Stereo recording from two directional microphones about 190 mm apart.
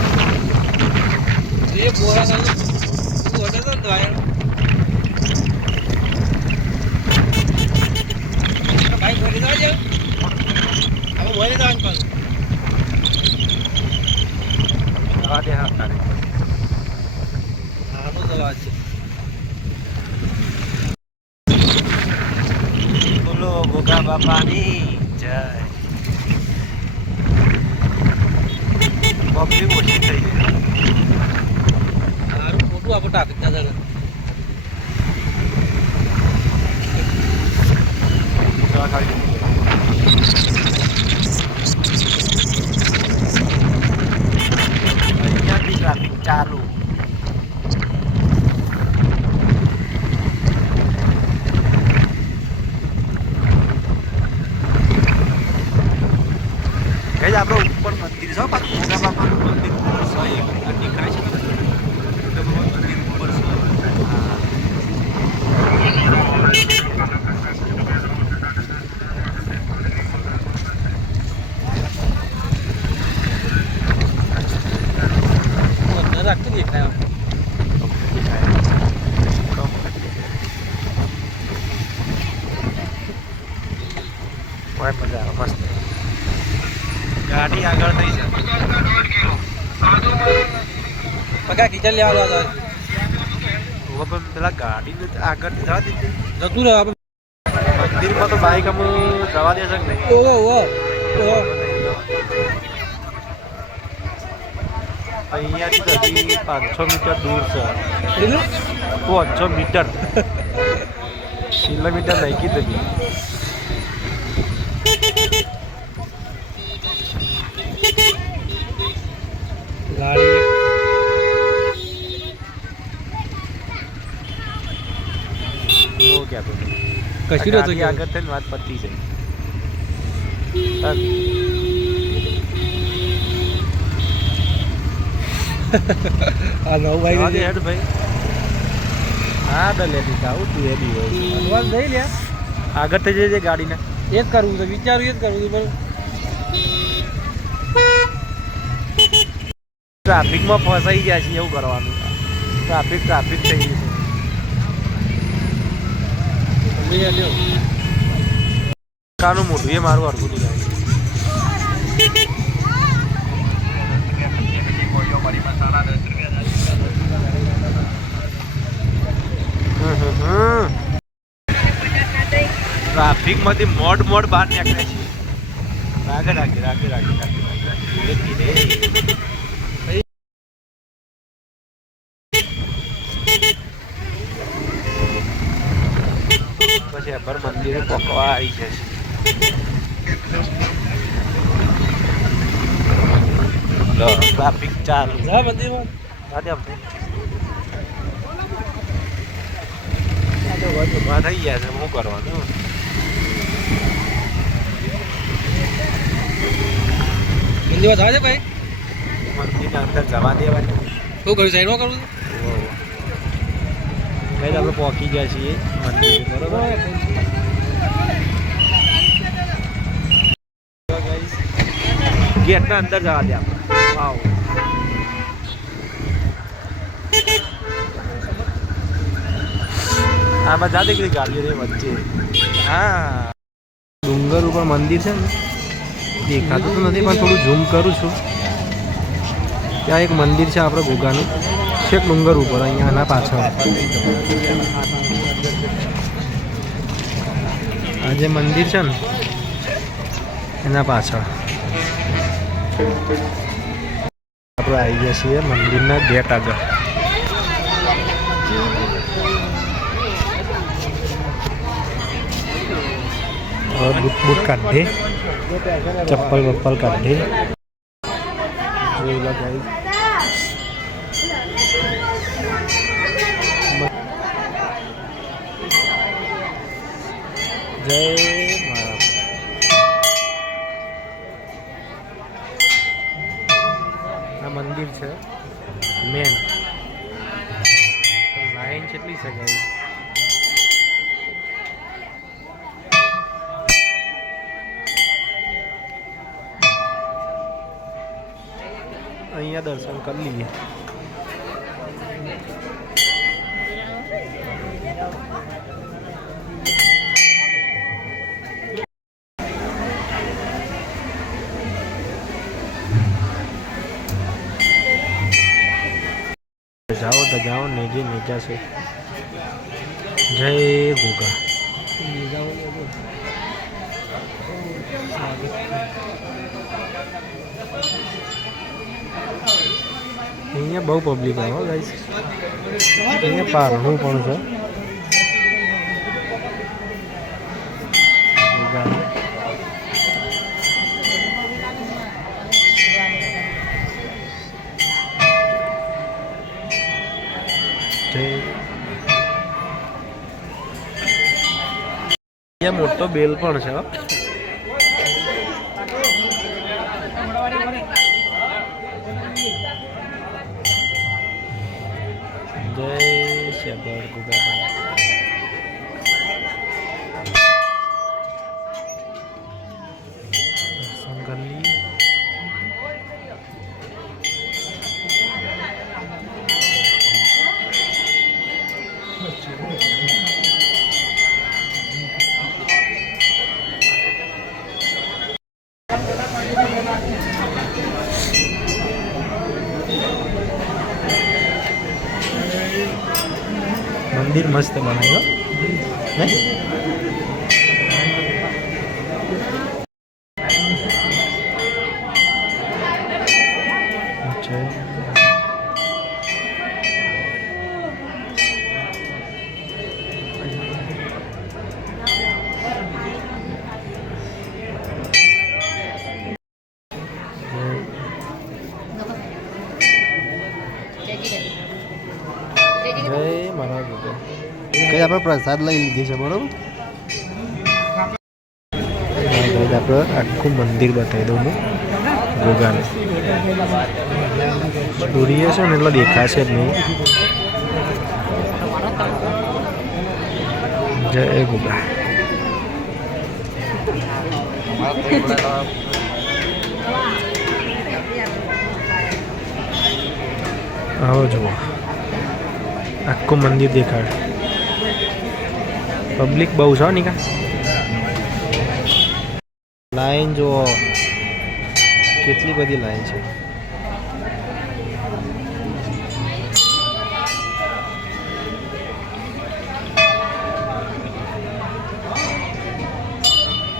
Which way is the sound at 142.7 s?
5° right (ahead or behind).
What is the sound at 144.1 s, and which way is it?
Speech, 85° right.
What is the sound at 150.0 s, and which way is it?
Speech, 10° right (ahead or behind).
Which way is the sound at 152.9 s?
15° right (ahead or behind).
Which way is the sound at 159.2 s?
5° right (ahead or behind).